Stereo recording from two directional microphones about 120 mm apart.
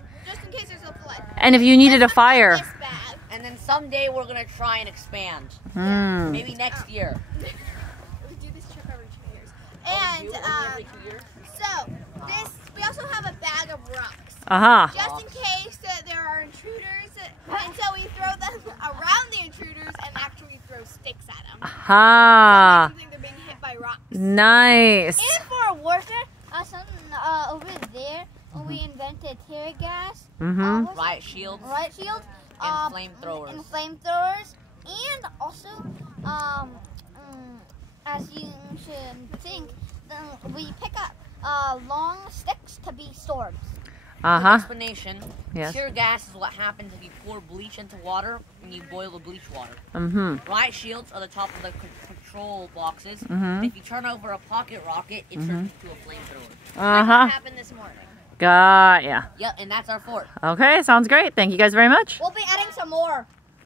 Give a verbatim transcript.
Just in case there's a flood. And if you needed a fire. And then someday we're going to try and expand. Mm. Maybe next year. We do this trip every two years. And um, every two years? So, this, we also have a bag of rocks. Uh-huh. Just in case uh, there are intruders. And so we throw them around the intruders and actually throw sticks at them. Aha. So they're being hit by rocks. Nice. And for warfare, uh, some, uh, over there, mm-hmm. we invented tear gas. Mm-hmm. uh, riot shields. Riot shields. And uh, flamethrowers. And flamethrowers. And also, um, um, as you should think, um, we pick up uh, long sticks to be swords. Uh-huh. Explanation. Yes. Tear gas is what happens if you pour bleach into water and you boil the bleach water. Mm-hmm. Riot shields are the top of the control boxes. Mm-hmm. If you turn over a pocket rocket, it mm-hmm. turns into a flamethrower. Uh-huh. That happened this morning. Got ya. Yep, and that's our fort. Okay, sounds great. Thank you guys very much. We'll be adding some more.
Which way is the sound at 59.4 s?
40° right (ahead or behind).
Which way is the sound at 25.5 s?
35° right (ahead or behind).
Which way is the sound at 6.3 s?
45° right (ahead or behind).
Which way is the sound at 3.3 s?
60° right (ahead or behind).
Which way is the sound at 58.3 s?
15° right (ahead or behind).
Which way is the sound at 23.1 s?
40° right (ahead or behind).